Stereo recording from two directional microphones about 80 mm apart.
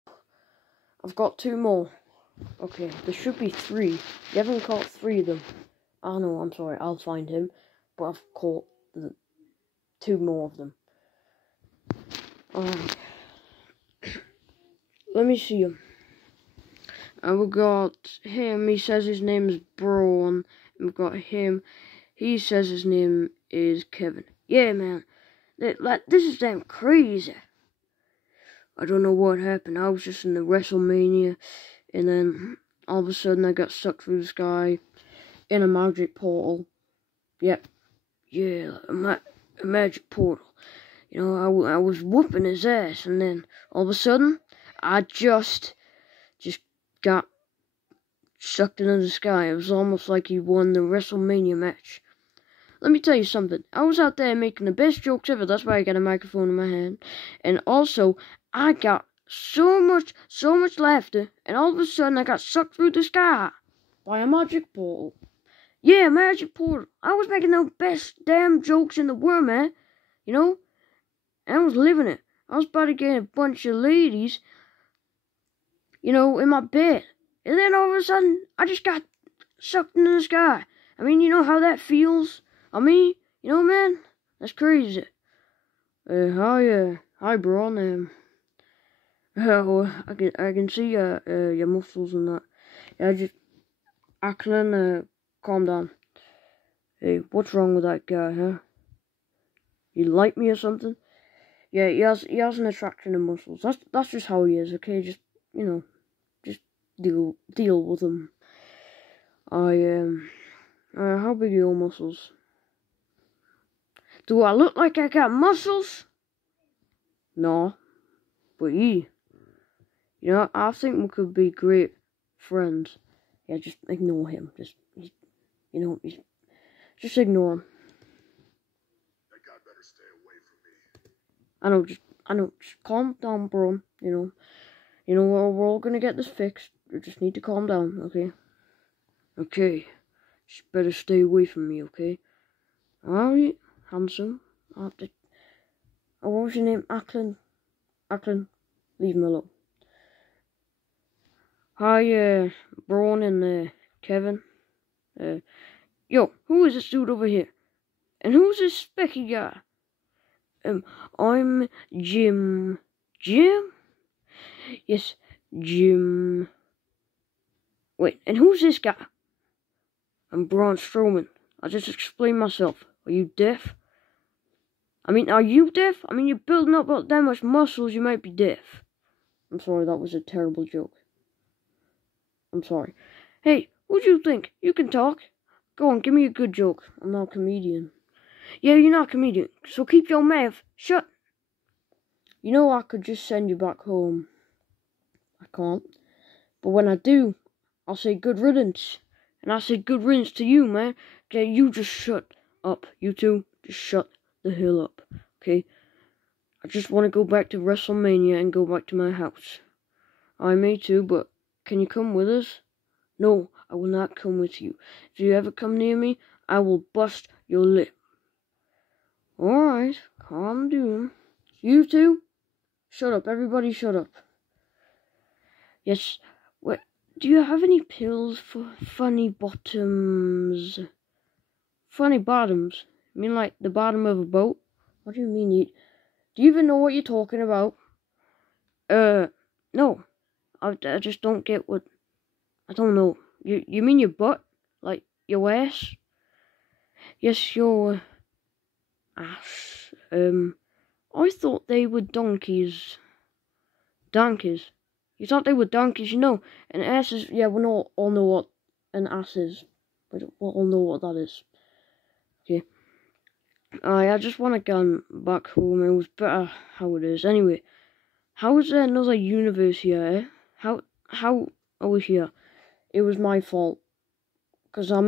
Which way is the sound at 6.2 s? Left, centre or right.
Centre.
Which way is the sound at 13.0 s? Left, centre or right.
Left.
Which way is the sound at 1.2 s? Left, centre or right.
Centre.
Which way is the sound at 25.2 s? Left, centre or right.
Left.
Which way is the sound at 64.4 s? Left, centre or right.
Right.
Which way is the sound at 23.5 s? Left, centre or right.
Left.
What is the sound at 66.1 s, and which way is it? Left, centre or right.
Speech, centre.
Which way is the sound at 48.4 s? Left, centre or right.
Centre.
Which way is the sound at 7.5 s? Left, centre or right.
Centre.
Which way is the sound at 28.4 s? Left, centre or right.
Left.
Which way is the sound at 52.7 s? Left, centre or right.
Centre.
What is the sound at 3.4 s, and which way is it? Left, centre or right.
Speech, centre.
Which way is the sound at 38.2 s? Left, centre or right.
Centre.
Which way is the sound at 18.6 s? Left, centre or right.
Left.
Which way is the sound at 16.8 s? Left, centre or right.
Left.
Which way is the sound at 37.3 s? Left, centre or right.
Right.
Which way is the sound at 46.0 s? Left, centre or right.
Centre.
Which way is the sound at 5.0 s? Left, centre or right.
Centre.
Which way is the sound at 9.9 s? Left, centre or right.
Centre.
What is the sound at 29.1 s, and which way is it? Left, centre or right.
Speech, left.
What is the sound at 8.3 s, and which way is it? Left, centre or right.
A woman's voice, centre.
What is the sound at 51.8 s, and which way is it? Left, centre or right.
Whispering, centre.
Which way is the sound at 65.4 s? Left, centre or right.
Centre.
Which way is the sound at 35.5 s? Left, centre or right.
Right.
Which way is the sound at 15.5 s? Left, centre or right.
Left.